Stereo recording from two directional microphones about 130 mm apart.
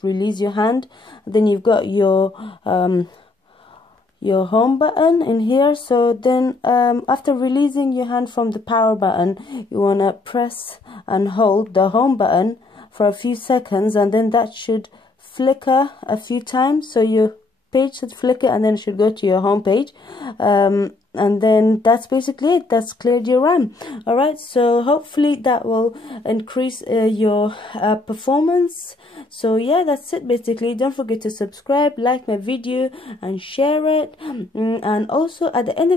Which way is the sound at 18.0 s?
35° left (ahead or behind).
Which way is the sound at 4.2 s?
40° left (ahead or behind).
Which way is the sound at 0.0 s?
35° left (ahead or behind).